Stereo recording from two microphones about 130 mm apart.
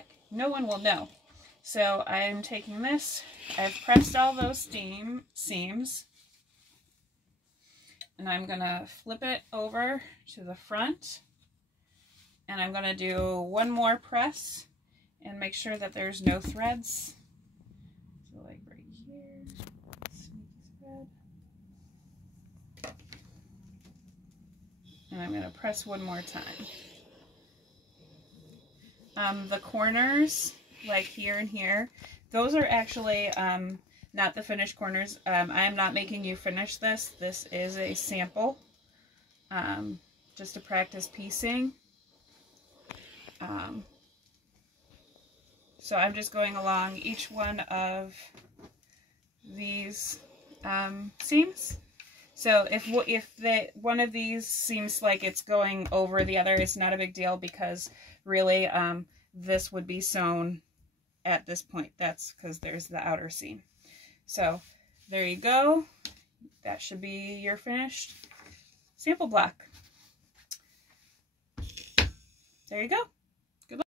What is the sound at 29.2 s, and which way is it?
Speech, 30° right (ahead or behind).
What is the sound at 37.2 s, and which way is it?
Speech, 20° right (ahead or behind).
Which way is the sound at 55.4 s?
50° right (ahead or behind).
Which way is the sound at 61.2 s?
50° right (ahead or behind).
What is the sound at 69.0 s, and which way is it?
Speech, 45° right (ahead or behind).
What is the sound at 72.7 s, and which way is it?
Speech, 45° right (ahead or behind).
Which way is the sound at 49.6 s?
25° right (ahead or behind).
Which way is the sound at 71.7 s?
20° right (ahead or behind).